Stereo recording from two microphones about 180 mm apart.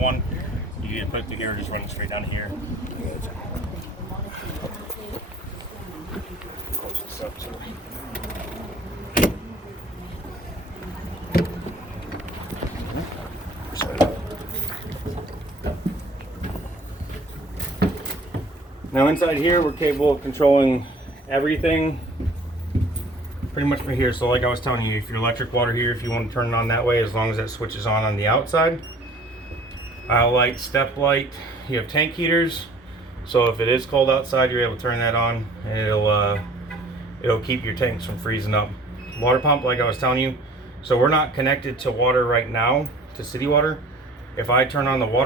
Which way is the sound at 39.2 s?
20° left (ahead or behind).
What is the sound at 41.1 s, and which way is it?
Speech, 25° left (ahead or behind).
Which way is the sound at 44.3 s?
15° left (ahead or behind).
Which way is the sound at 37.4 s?
20° left (ahead or behind).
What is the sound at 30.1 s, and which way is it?
Speech, 15° left (ahead or behind).